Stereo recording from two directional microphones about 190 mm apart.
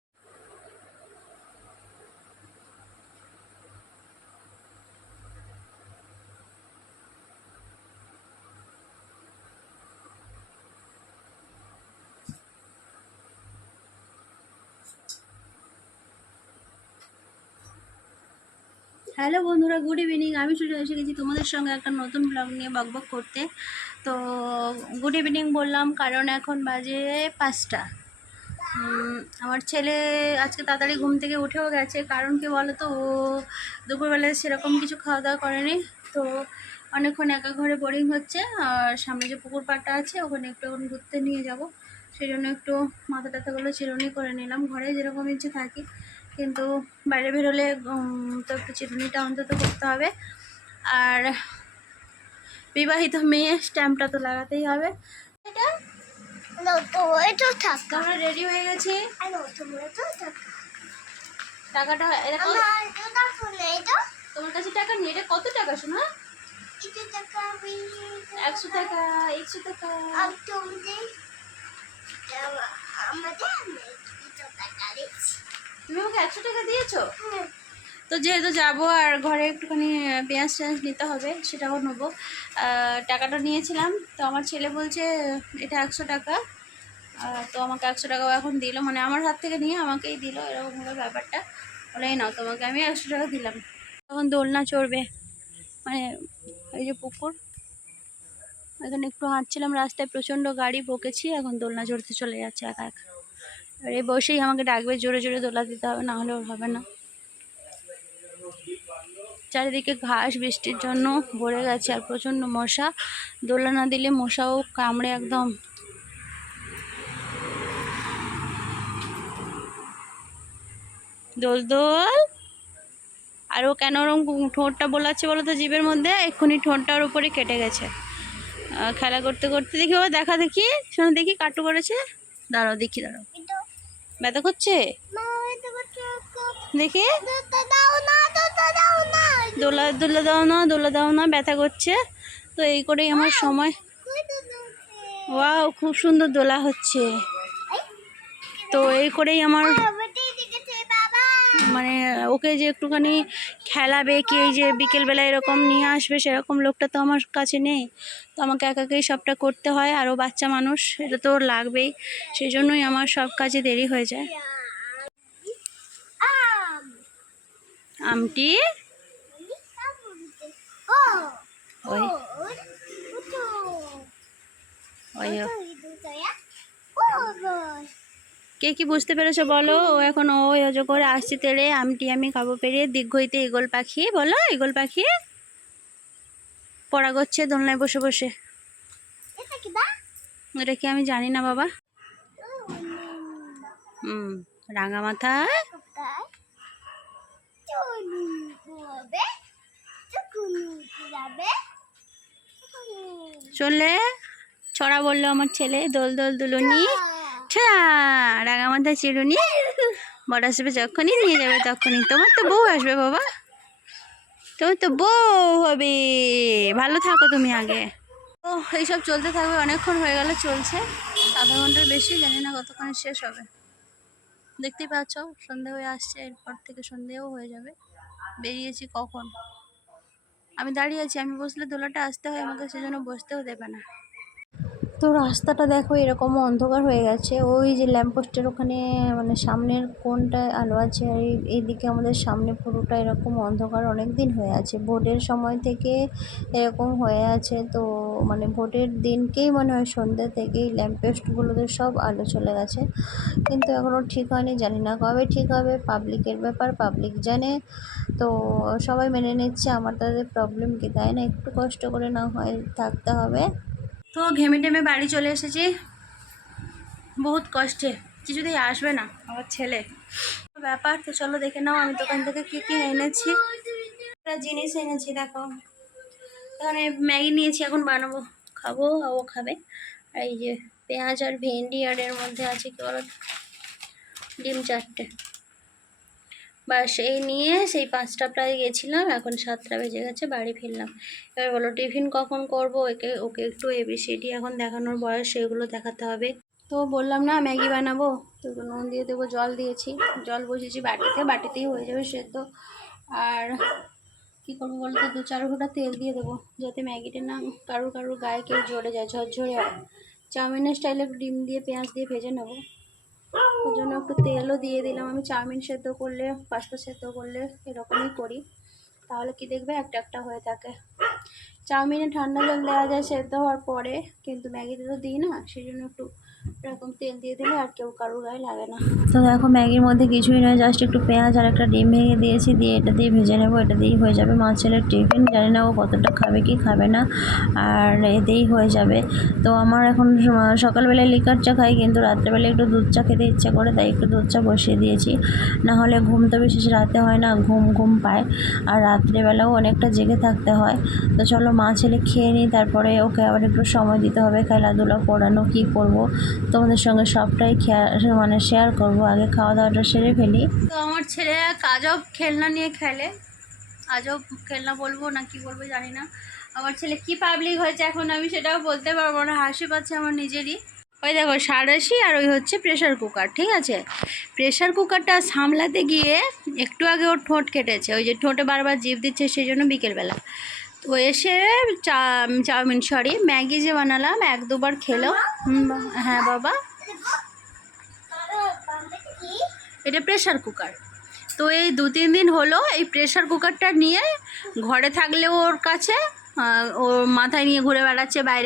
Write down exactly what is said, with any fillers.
Hello বন্ধুরা, good evening. আমি চলে এসে গেছি তোমাদের সঙ্গে একটা নতুন ব্লগ নিয়ে বকবক করতে। তো গুড ইভিনিং বললাম কারণ এখন বাজে পাঁচটা। আমার ছেলে আজকে তাড়াতাড়ি ঘুম থেকে উঠেও গেছে, কারণ কি বলো তো, ও দুপুরবেলায় সেরকম কিছু খাওয়া দাওয়া করেনি, তো অনেকক্ষণ একা ঘরে বোরিং হচ্ছে। আর সামনে যে পুকুর পাড়টা আছে ওখানে একটু এখন ঘুরতে নিয়ে যাব, সেই জন্য একটু মাথা টাথাগুলো চিরুনি করে নিলাম। ঘরে যেরকম ইচ্ছে থাকি, কিন্তু বাইরে বেরোলে তো একটু চিরুনিটা অন্তত করতে হবে। আর বিবাহিত মেয়ে স্ট্যাম্পটা তো লাগাতেই হবে। আমরা রেডি হয়ে গেছি। টাকাটা তোমার কাছে টাকা নেই? এটা কত টাকা শোনা? একশো টাকা একশো টাকা তুমি আমাকে একশো টাকা দিয়েছো? তো যেহেতু যাবো আর ঘরে একটুখানি পেঁয়াজ টেঁয়াজ নিতে হবে, সেটাও নেবো। টাকাটা নিয়েছিলাম, তো আমার ছেলে বলছে এটা একশো টাকা, তো আমাকে একশো টাকাও এখন দিল, মানে আমার হাত থেকে নিয়ে আমাকেই দিল, এরকম হলো ব্যাপারটা। বলেই নাও তোমাকে আমি একশো টাকা দিলাম। তখন দোলনা চড়বে, মানে এই যে পুকুর, এখানে একটু হাঁটছিলাম, রাস্তায় প্রচণ্ড গাড়ি বকেছি, এখন দোলনা চড়তে চলে যাচ্ছে একা একা। আর এই বসেই আমাকে ডাকবে, জোরে জোরে দোলা দিতে হবে, না হলে ওর হবে না। চারিদিকে ঘাস বৃষ্টির জন্য ভরে গেছে, আর প্রচণ্ড মশা। দোলা না দিলে মশাও কামড়ে একদম। দোল দোল। আর ও কেন ওরকম ঠোঁটটা বোলাচ্ছে বলো তো জিভের মধ্যে? এক্ষুনি ঠোঁটটা ওর উপরে কেটে গেছে খেলা করতে করতে। দেখি বাবা, দেখা দেখি, শোনো দেখি, কাটু করেছে। দাঁড়াও দেখি, দাঁড়াও, ব্যথা করছে দেখি। দোলা দোলা দাও না, দোলা দাও না, ব্যথা করছে। তো এই করেই আমার সময়। ওয়াও, খুব সুন্দর দোলা হচ্ছে। তো এই করেই আমার মানে ওকে যে একটুখানি খেলাবে, কি এই যে বিকেলবেলা এরকম নিয়ে আসবে, সেরকম লোকটা তো আমার কাছে নেই। তো আমাকে একাকেই সবটা করতে হয়, আরও বাচ্চা মানুষ, এটা তো লাগবেই, সেই জন্যই আমার সব কাজে দেরি হয়ে যায়। আমটি ওই ওই কে কি বুঝতে পেরেছো বলো? ও এখন ওই হজো করে আসছি তেড়ে, আমটি আমি খাবো পেরে। দিগ্গইতে ঈগল পাখি, বলো ঈগল পাখি পড়া করছে দোলনায় বসে বসে। এটা কি আমি জানি না বাবা। হুম, রাঙা মাথায় চলে ছড়া বললো আমার ছেলে, দোল দোল দুলুনি ছড়া, রাঙামাথা চিরুনি, বড় আসবে যখনই নিয়ে যাবে তখনই। তোমার তো বউ আসবে বাবা, তোমার তো বউ হবে, ভালো থাকো তুমি আগে। ও এইসব চলতে থাকবে, অনেকক্ষণ হয়ে গেল চলছে, আধা ঘন্টার বেশি, জানি না কতক্ষণে শেষ হবে। দেখতেই পাচ্ছ সন্ধে হয়ে আসছে, এরপর থেকে সন্ধেও হয়ে যাবে। বেরিয়েছি কখন, আমি দাঁড়িয়ে আছি, আমি বসলে দোলাটা আসতে হয় আমাকে, সেজন্য বসতেও দেবে না। তো রাস্তাটা দেখো এরকম অন্ধকার হয়ে গেছে, ওই যে ল্যাম্পপোস্টের ওখানে মানে সামনের কোনটায় আলো আছে, আর এইদিকে আমাদের সামনে পুরোটা এরকম অন্ধকার অনেক দিন হয়ে আছে, ভোটের সময় থেকে এরকম হয়ে আছে। তো মানে ভোটের দিনকেই মনে হয় সন্ধ্যা থেকেই ল্যাম্পপোস্টগুলোতে সব আলো চলে গেছে, কিন্তু এখনও ঠিক হয়নি, জানি না কবে ঠিক হবে, পাবলিকের ব্যাপার, পাবলিক জানে। তো সবাই মেনে নিচ্ছে, আমার তাদের প্রবলেম কি, তাই না? একটু কষ্ট করে না হয় থাকতে হবে। তো ঘেমে টেমে বাড়ি চলে এসেছি বহুত কষ্টে, কিছুতেই আসবে না আমার ছেলে, ব্যাপার। তো চলো দেখে নাও আমি দোকান থেকে কী কী এনেছি, একটা জিনিস এনেছি দেখো, এখানে ম্যাগি নিয়েছি, এখন বানাবো, খাবো, ও খাবে। আর এই যে পেঁয়াজ আর ভেন্ডি, আর এর মধ্যে আছে কি বলো, ডিম চারটে, বাস এই নিয়ে সেই পাঁচটা প্রায় গেছিলাম, এখন সাতটা বেজে গেছে, বাড়ি ফিরলাম। এবার বলো টিফিন কখন করব, ওকে ওকে একটু এবিসিডি এখন দেখানোর বয়স, সেগুলো দেখাতে হবে। তো বললাম না ম্যাগি বানাবো, তো নুন দিয়ে দেবো, জল দিয়েছি, জল বসিয়েছি বাটিতে, বাটিতেই হয়ে যাবে সেদ্ধ। আর কী করবো বলতে, দু চার ঘন্টা তেল দিয়ে দেবো, যাতে ম্যাগিটা না কারুর কারুর গায়ে কেউ ঝরে যায়, ঝরঝরে হয়। চাউমিনের স্টাইলে ডিম দিয়ে পেঁয়াজ দিয়ে ভেজে নেবো, ওই জন্য একটু তেলও দিয়ে দিলাম। আমি চাউমিন সেদ্ধ করলে, পাস্তা সেদ্ধ করলে এরকমই করি, তাহলে কি দেখবে একটা একটা হয়ে থাকে। চাউমিনে ঠান্ডা জল দেওয়া যায় সেদ্ধ হওয়ার পরে, কিন্তু ম্যাগিতে তো দিই না, সেই জন্য একটু এরকম তেল দিয়ে দিলে আর কেউ কারুর গায়ে লাগে না। তো দেখো ম্যাগির মধ্যে কিছুই নয়, জাস্ট একটু পেঁয়াজ আর একটা ডিম ভেঙে দিয়েছি, দিয়ে এটা দিয়ে ভেজে নেবো, এটা দিয়েই হয়ে যাবে মা ছেলের টিফিন। জানি না ও কতটা খাবে কি খাবে না, আর এতেই হয়ে যাবে। তো আমার এখন সকালবেলায় লিকার চা খাই, কিন্তু রাত্রেবেলায় একটু দুধ চা খেতে ইচ্ছা করে, তাই একটু দুধ চা বসিয়ে দিয়েছি। না হলে ঘুম তো বিশেষ রাতে হয় না, ঘুম ঘুম পায়, আর রাত্রেবেলাও অনেকটা জেগে থাকতে হয়। তো চলো মা ছেলে খেয়ে নিই, তারপরে ওকে আবার একটু সময় দিতে হবে, খেলাধুলা পড়ানো কী করবো, তোমাদের সঙ্গে সবটাই খেয়া মানে শেয়ার করবো। আগে খাওয়া দাওয়াটা সেরে ফেলি। তো আমার ছেলে আজব খেলনা নিয়ে খেলে, আজব খেলনা বলবো না কি বলবো জানি না। আমার ছেলে কি পাবলিক হয়েছে এখন আমি সেটাও বলতে পারবো না, হাসি পাচ্ছে আমার নিজেরই। ওই দেখো সাঁড়াশি, আর ওই হচ্ছে প্রেশার কুকার, ঠিক আছে? প্রেশার কুকারটা সামলাতে গিয়ে একটু আগে ওর ঠোঁট কেটেছে, ওই যে ঠোঁটে বারবার জিভ দিচ্ছে, সেই জন্য বিকেলবেলা তো এসে চা চাউমিন সরি ম্যাগি যে বানালাম এক দুবার খেলো। হ্যাঁ বাবা, এটা প্রেশার কুকার। তো এই দু তিন দিন হলো এই প্রেশার কুকারটা নিয়ে ঘরে থাকলেও ওর কাছে, ওর মাথায় নিয়ে ঘুরে বেড়াচ্ছে বাইরে।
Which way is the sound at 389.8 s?
10° right (ahead or behind).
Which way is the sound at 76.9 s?
35° left (ahead or behind).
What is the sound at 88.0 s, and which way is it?
Speech, 5° left (ahead or behind).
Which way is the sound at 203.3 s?
15° right (ahead or behind).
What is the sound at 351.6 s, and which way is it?
A woman's voice, 25° left (ahead or behind).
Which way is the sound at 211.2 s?
Centre (ahead or behind).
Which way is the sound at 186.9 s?
25° right (ahead or behind).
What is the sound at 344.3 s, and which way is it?
Speech, 20° left (ahead or behind).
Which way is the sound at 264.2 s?
5° right (ahead or behind).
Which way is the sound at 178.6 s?
25° right (ahead or behind).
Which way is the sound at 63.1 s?
15° right (ahead or behind).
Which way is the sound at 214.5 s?
5° left (ahead or behind).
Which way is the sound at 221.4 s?
5° left (ahead or behind).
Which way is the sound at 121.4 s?
10° right (ahead or behind).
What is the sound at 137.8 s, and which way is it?
Child singing, 25° right (ahead or behind).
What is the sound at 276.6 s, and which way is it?
A woman's voice, 5° right (ahead or behind).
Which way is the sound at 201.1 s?
35° right (ahead or behind).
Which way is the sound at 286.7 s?
15° right (ahead or behind).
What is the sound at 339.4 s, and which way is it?
Speech, 20° left (ahead or behind).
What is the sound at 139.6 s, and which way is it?
Speech, 5° right (ahead or behind).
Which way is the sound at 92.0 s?
5° left (ahead or behind).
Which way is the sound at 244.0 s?
25° left (ahead or behind).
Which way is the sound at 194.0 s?
20° right (ahead or behind).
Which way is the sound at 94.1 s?
5° right (ahead or behind).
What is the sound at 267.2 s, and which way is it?
A woman's voice, 10° right (ahead or behind).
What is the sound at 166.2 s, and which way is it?
Wail, 30° right (ahead or behind).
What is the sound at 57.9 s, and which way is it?
Speech, 25° left (ahead or behind).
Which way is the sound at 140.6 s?
15° right (ahead or behind).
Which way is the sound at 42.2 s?
15° right (ahead or behind).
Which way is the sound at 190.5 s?
5° right (ahead or behind).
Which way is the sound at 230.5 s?
5° right (ahead or behind).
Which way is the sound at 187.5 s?
10° right (ahead or behind).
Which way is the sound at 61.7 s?
25° left (ahead or behind).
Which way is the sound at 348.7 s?
20° left (ahead or behind).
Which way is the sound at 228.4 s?
5° right (ahead or behind).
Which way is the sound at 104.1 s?
20° right (ahead or behind).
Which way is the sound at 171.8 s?
35° right (ahead or behind).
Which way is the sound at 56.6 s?
5° left (ahead or behind).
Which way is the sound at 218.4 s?
5° left (ahead or behind).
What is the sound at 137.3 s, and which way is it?
A child's voice, 35° right (ahead or behind).